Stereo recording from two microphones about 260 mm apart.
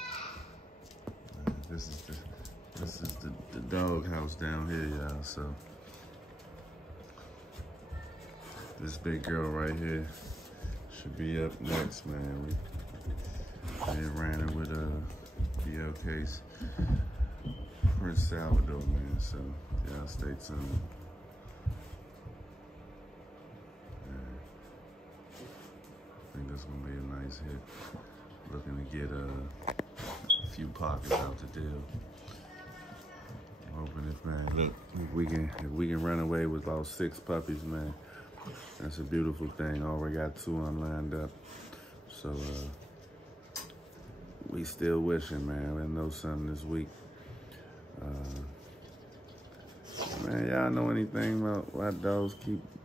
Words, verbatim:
This is the this is the, the dog house down here, y'all. So this big girl right here should be up next, man. We, we ran her with a uh, B L K's Prince Salvador, man. So y'all stay tuned. I think that's gonna be a nice hit. Looking to get uh, a few pockets out the deal. I'm hoping if man, look, if we can if we can run away with about six puppies, man, that's a beautiful thing. Already got two on lined up, so uh, we still wishing, man. I know something this week. Uh, man, y'all know anything about why dogs keep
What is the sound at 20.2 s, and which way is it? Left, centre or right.
Speech, centre.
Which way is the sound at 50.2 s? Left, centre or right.
Centre.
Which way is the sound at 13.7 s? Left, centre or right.
Centre.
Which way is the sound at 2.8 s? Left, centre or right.
Centre.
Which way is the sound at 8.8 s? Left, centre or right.
Centre.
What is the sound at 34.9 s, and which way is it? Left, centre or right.
Speech, right.